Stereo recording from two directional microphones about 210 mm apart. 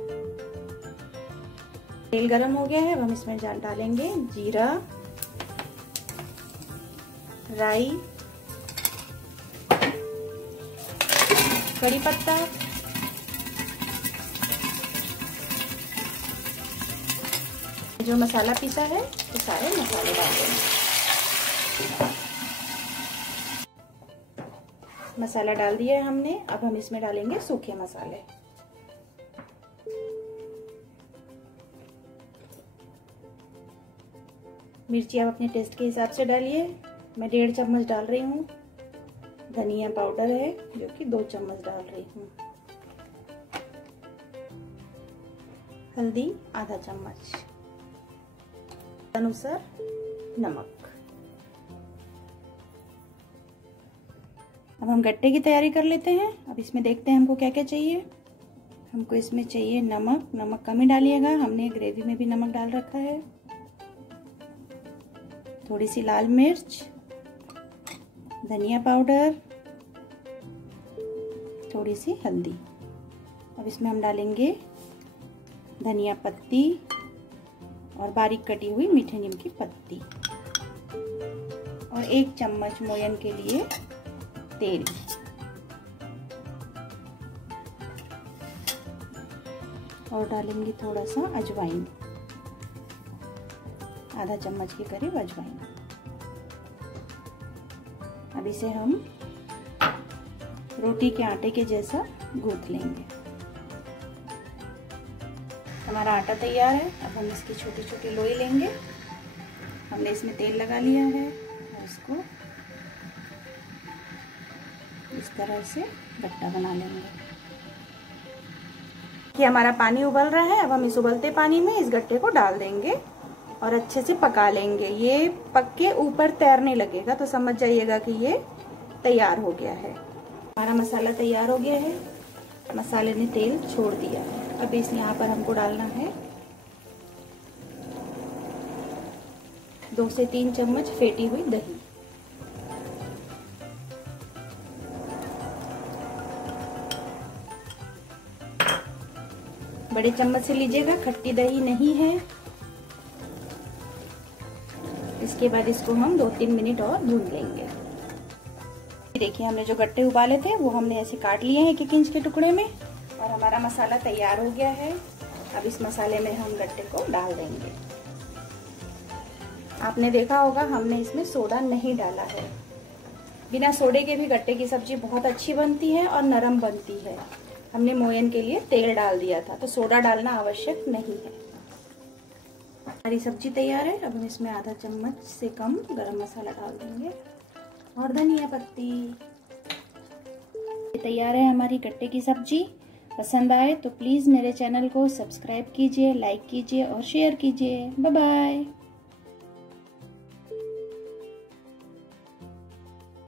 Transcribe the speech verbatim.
तेल गरम हो गया है, अब हम इसमें डालेंगे जीरा, राई, कड़ी पत्ता, जो मसाला पीसा है वो सारे मसाले डाल देंगे। मसाला डाल दिया है हमने, अब हम इसमें डालेंगे सूखे मसाले। मिर्ची आप अपने टेस्ट के हिसाब से डालिए। मैं डेढ़ चम्मच डाल रही हूँ। धनिया पाउडर है जो कि दो चम्मच डाल रही हूँ। हल्दी आधा चम्मच, अनुसार नमक। अब हम गट्टे की तैयारी कर लेते हैं। अब इसमें देखते हैं हमको क्या क्या चाहिए। हमको इसमें चाहिए नमक, नमक कम ही डालिएगा, हमने ग्रेवी में भी नमक डाल रखा है। थोड़ी सी लाल मिर्च, धनिया पाउडर, थोड़ी सी हल्दी। अब इसमें हम डालेंगे धनिया पत्ती और बारीक कटी हुई मीठे नीम की पत्ती और एक चम्मच मोयन के लिए तेल। और डालेंगे थोड़ा सा अजवाइन, आधा चम्मच के करीब अजवाइन। अब इसे हम रोटी के आटे के जैसा गूंथ लेंगे। हमारा आटा तैयार है। अब हम इसकी छोटी छोटी लोई लेंगे। हमने इसमें तेल लगा लिया है और इसको इस तरह से गट्टा बना लेंगे कि हमारा पानी उबल रहा है। अब हम इस उबलते पानी में इस गट्टे को डाल देंगे और अच्छे से पका लेंगे। ये पक के ऊपर तैरने लगेगा तो समझ जाइएगा कि ये तैयार हो गया है। हमारा मसाला तैयार हो गया है। मसाले ने तेल छोड़ दिया है। अब इस यहाँ पर हमको डालना है दो से तीन चम्मच फेंटी हुई दही। बड़े चम्मच से लीजिएगा, खट्टी दही नहीं है। इसके बाद इसको हम दो तीन मिनट और भून लेंगे। देखिए हमने जो गट्टे उबाले थे वो हमने ऐसे काट लिए हैं एक एक इंच के टुकड़े में और हमारा मसाला तैयार हो गया है। अब इस मसाले में हम गट्टे को डाल देंगे। आपने देखा होगा हमने इसमें सोडा नहीं डाला है। बिना सोडे के भी गट्टे की सब्जी बहुत अच्छी बनती है और नरम बनती है। हमने मोयन के लिए तेल डाल दिया था तो सोडा डालना आवश्यक नहीं है। हमारी सब्जी तैयार है। अब हम इसमें आधा चम्मच से कम गरम मसाला डाल देंगे और धनिया पत्ती। तैयार है हमारी गट्टे की सब्जी। पसंद आए तो प्लीज़ मेरे चैनल को सब्सक्राइब कीजिए, लाइक कीजिए और शेयर कीजिए। Bye bye.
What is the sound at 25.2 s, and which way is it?
A woman's voice, 30° left (ahead or behind).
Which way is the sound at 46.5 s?
20° left (ahead or behind).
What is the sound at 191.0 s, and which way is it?
A woman's voice, 30° left (ahead or behind).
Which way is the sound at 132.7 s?
30° left (ahead or behind).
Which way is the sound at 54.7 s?
35° left (ahead or behind).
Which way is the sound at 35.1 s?
25° left (ahead or behind).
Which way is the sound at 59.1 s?
35° left (ahead or behind).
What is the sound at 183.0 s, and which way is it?
A woman's voice, 40° left (ahead or behind).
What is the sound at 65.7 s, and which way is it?
A woman's voice, 40° left (ahead or behind).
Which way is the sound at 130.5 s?
30° left (ahead or behind).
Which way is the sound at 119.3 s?
10° left (ahead or behind).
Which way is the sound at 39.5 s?
25° left (ahead or behind).